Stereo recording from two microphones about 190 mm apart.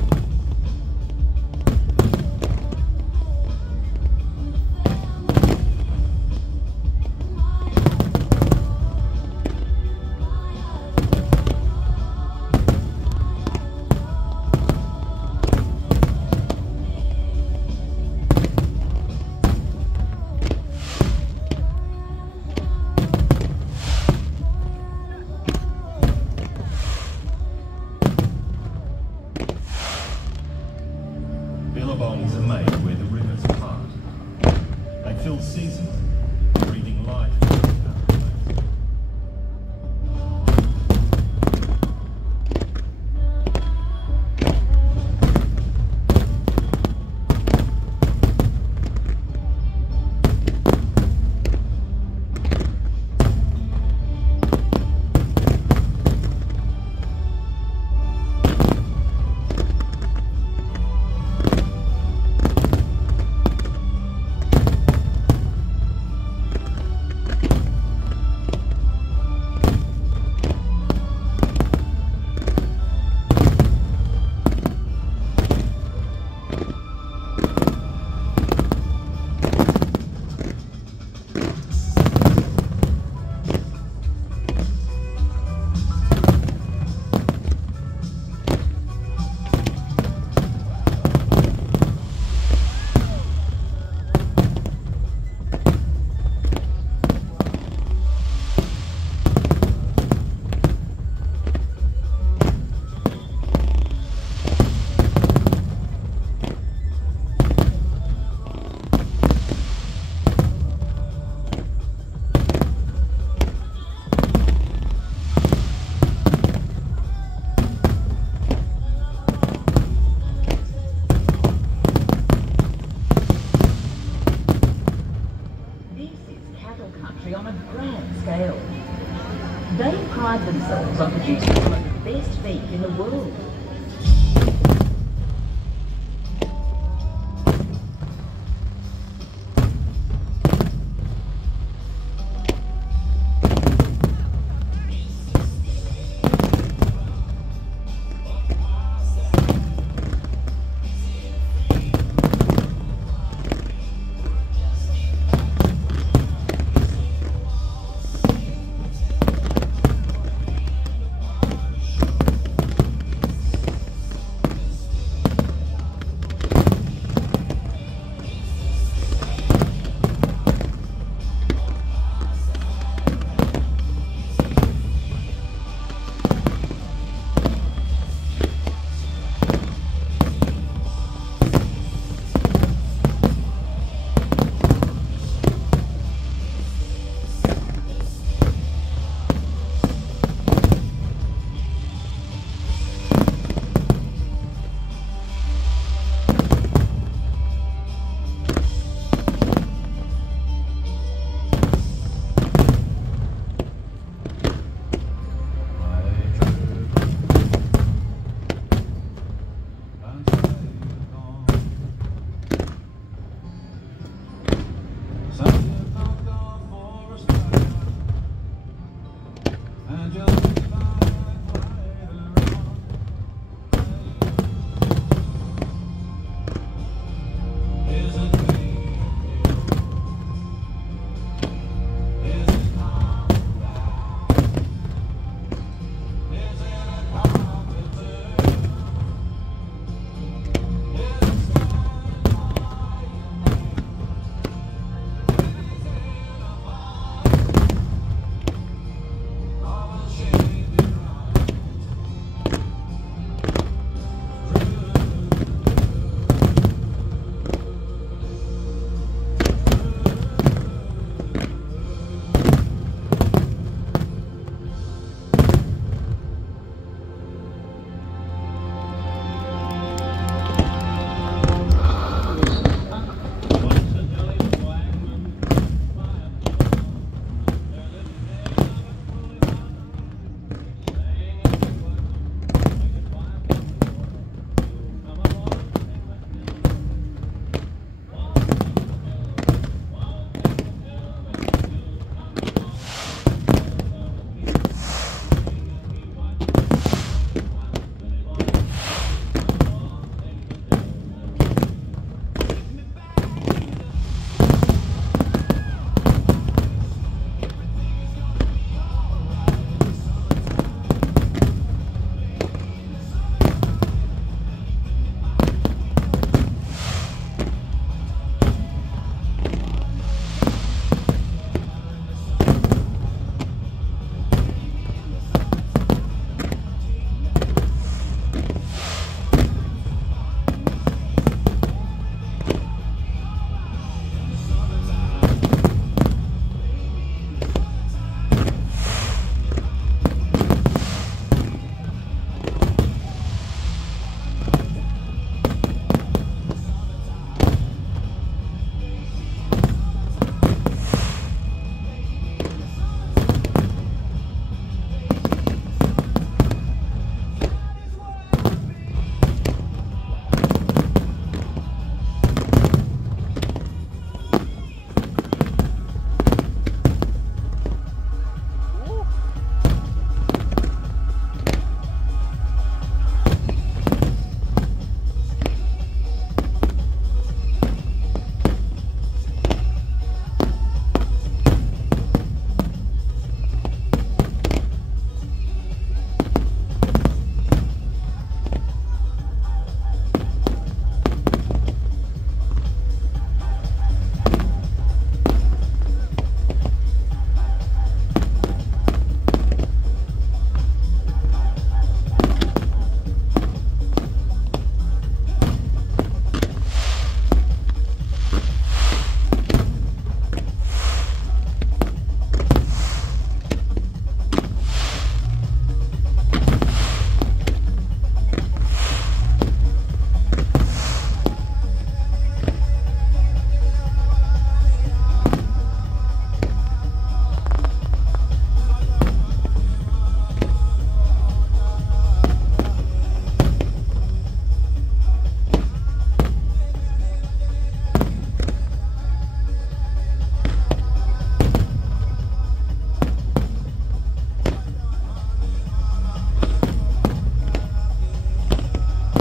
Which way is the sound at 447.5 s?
Centre (ahead or behind).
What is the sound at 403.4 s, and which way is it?
Music, 10° right (ahead or behind).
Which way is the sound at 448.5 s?
5° left (ahead or behind).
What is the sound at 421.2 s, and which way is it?
Basketball bounce, 25° right (ahead or behind).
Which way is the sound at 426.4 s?
Centre (ahead or behind).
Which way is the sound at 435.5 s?
Centre (ahead or behind).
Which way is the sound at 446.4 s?
5° left (ahead or behind).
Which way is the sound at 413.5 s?
Centre (ahead or behind).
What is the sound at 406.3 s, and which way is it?
Music, centre (ahead or behind).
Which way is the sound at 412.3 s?
15° right (ahead or behind).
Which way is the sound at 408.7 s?
10° right (ahead or behind).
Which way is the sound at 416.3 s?
5° right (ahead or behind).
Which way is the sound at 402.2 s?
Centre (ahead or behind).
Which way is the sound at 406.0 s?
15° right (ahead or behind).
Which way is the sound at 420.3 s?
15° right (ahead or behind).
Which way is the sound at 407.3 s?
15° left (ahead or behind).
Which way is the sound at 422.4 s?
5° right (ahead or behind).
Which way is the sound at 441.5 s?
25° left (ahead or behind).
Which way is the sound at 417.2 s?
25° right (ahead or behind).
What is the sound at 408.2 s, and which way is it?
Music, 5° left (ahead or behind).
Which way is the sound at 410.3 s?
10° right (ahead or behind).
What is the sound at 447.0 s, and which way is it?
Music, 15° left (ahead or behind).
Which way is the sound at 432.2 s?
15° left (ahead or behind).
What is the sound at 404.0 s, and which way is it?
Music, 25° right (ahead or behind).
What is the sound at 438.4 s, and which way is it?
Fireworks, 10° right (ahead or behind).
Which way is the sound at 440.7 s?
5° left (ahead or behind).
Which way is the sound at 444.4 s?
Centre (ahead or behind).